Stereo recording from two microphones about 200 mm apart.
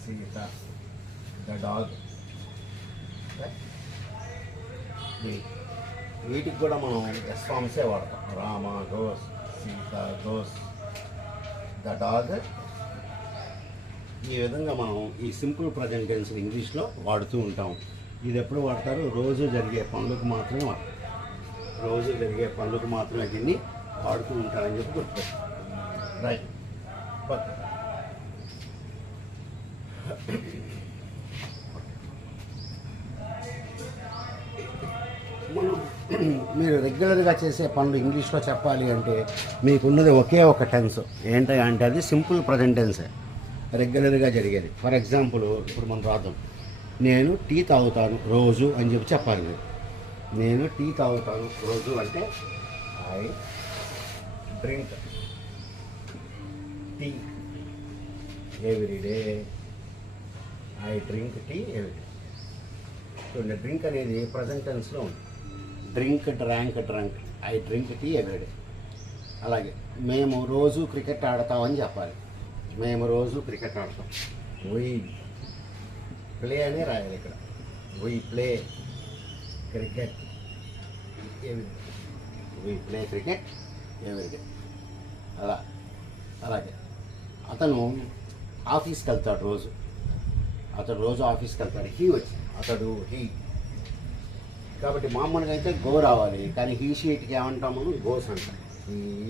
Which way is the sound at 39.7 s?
55° right (ahead or behind).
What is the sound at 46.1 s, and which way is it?
Speech, 40° right (ahead or behind).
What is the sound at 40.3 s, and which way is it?
Speech, 25° right (ahead or behind).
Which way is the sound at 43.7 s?
40° right (ahead or behind).